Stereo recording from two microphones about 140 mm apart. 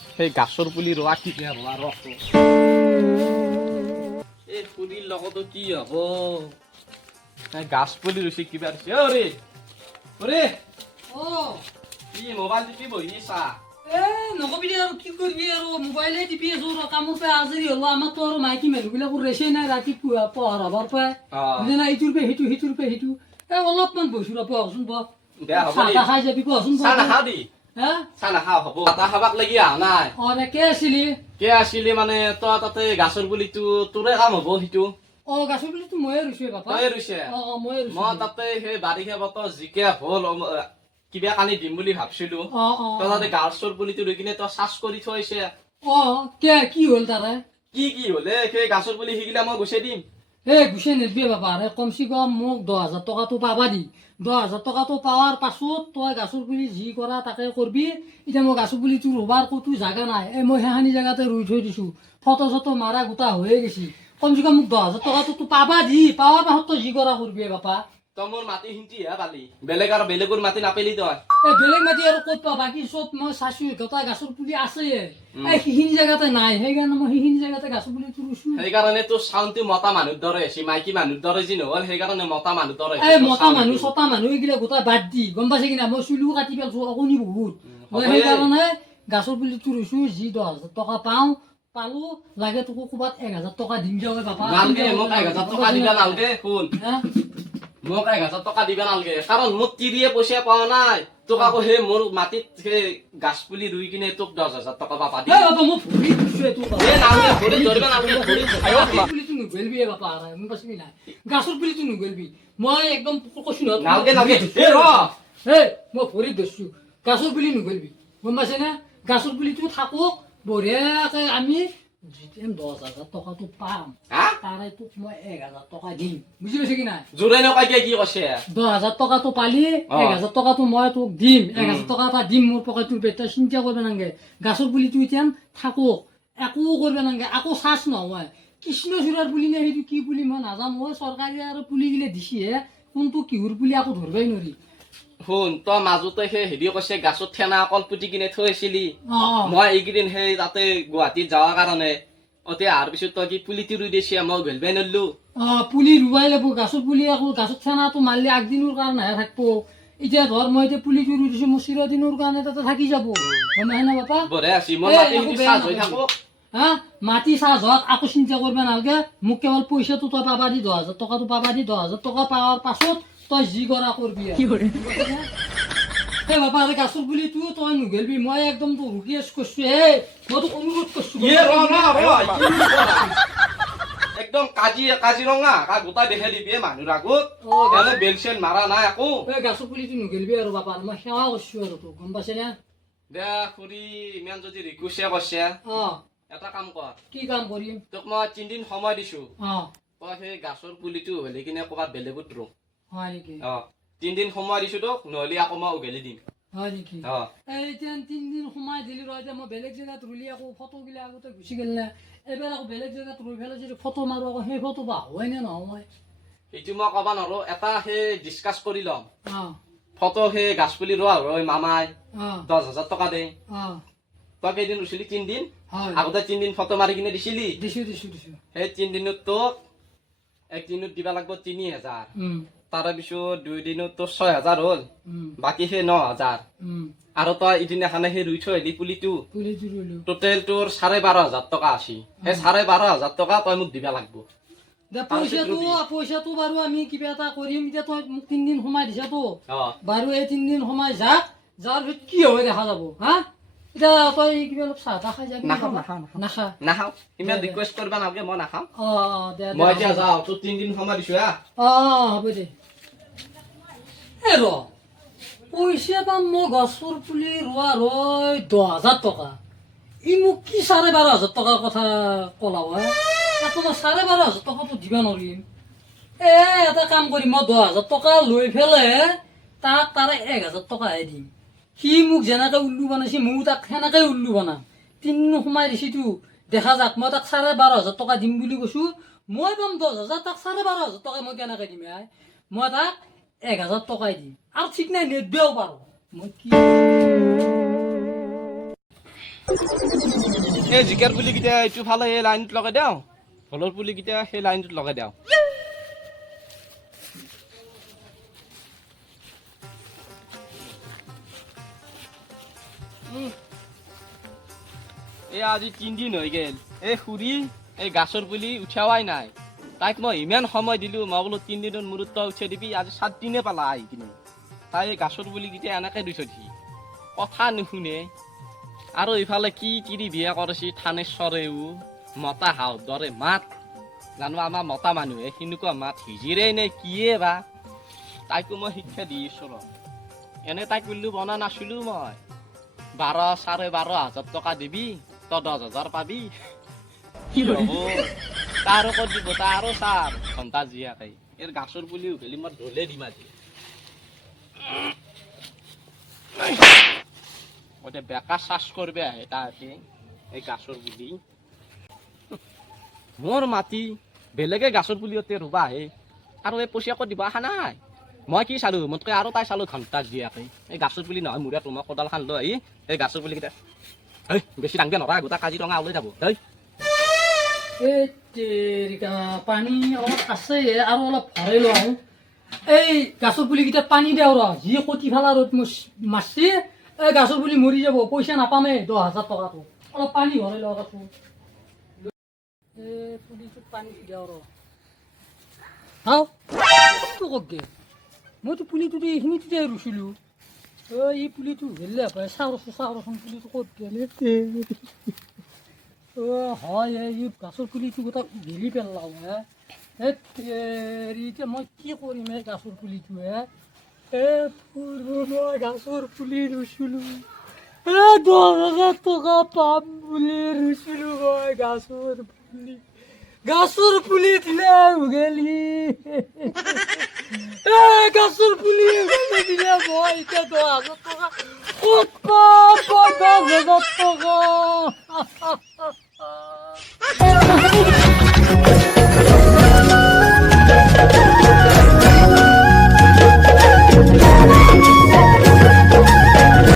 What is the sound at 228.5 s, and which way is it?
Speech, 5° left (ahead or behind).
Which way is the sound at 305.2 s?
Centre (ahead or behind).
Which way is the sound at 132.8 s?
15° left (ahead or behind).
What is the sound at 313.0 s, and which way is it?
Music, centre (ahead or behind).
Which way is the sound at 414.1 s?
40° left (ahead or behind).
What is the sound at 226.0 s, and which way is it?
Speech, centre (ahead or behind).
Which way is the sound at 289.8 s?
20° left (ahead or behind).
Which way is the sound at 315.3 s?
10° left (ahead or behind).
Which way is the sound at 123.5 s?
5° left (ahead or behind).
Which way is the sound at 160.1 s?
20° left (ahead or behind).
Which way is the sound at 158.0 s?
15° left (ahead or behind).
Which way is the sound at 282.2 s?
15° left (ahead or behind).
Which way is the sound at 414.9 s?
5° left (ahead or behind).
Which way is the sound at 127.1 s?
Centre (ahead or behind).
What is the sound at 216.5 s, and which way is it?
Speech, 5° right (ahead or behind).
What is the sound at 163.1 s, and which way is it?
Speech, centre (ahead or behind).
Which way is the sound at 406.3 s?
15° right (ahead or behind).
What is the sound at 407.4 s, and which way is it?
Speech, 10° left (ahead or behind).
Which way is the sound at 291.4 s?
10° left (ahead or behind).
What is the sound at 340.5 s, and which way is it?
Speech, 5° left (ahead or behind).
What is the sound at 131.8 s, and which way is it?
Speech, 25° left (ahead or behind).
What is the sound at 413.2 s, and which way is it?
Speech, 30° left (ahead or behind).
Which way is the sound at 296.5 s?
Centre (ahead or behind).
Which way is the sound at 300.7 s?
25° left (ahead or behind).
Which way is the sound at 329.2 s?
5° left (ahead or behind).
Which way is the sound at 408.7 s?
5° right (ahead or behind).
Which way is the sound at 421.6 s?
10° left (ahead or behind).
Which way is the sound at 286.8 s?
5° left (ahead or behind).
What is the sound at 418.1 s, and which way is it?
Speech, 5° right (ahead or behind).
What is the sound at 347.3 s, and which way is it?
Speech, centre (ahead or behind).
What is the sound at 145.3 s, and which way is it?
Speech, centre (ahead or behind).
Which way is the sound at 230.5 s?
5° right (ahead or behind).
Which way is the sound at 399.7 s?
Centre (ahead or behind).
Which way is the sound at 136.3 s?
15° left (ahead or behind).